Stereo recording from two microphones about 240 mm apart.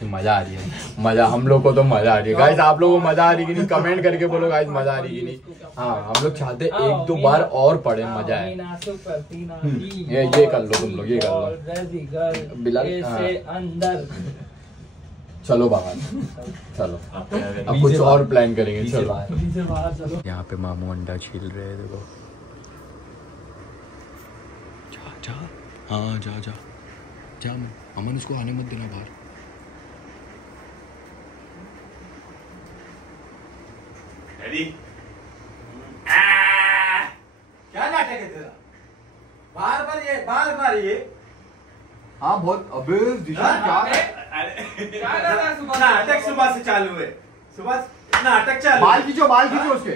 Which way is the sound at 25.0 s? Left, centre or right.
Left.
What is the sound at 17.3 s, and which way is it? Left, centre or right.
A man's voice, centre.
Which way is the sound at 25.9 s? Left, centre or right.
Left.